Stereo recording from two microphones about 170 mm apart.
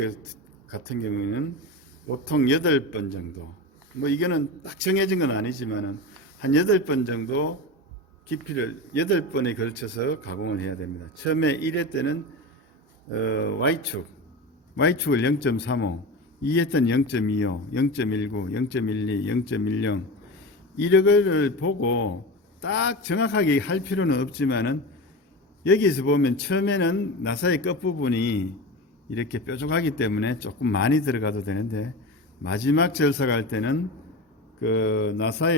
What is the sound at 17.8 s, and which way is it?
A man's voice, 90° left.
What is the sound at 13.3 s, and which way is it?
A man's voice, 90° left.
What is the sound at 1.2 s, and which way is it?
A man's voice, 90° left.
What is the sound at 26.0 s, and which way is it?
A man's voice, 80° left.